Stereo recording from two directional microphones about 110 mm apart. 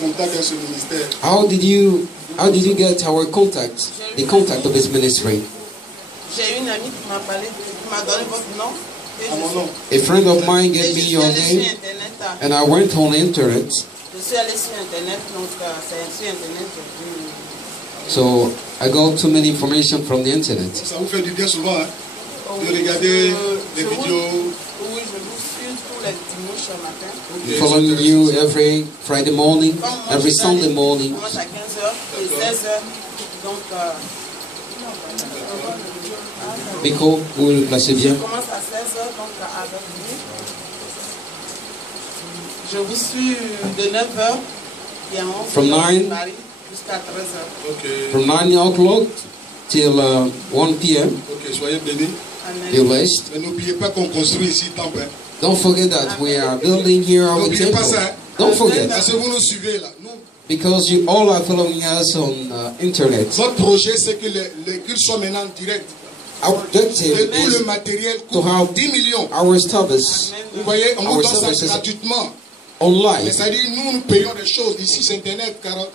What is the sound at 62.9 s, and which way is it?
Speech, 50° left (ahead or behind).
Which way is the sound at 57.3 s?
55° left (ahead or behind).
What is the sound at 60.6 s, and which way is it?
Speech, 50° left (ahead or behind).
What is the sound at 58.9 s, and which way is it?
Speech, 65° left (ahead or behind).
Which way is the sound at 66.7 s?
75° left (ahead or behind).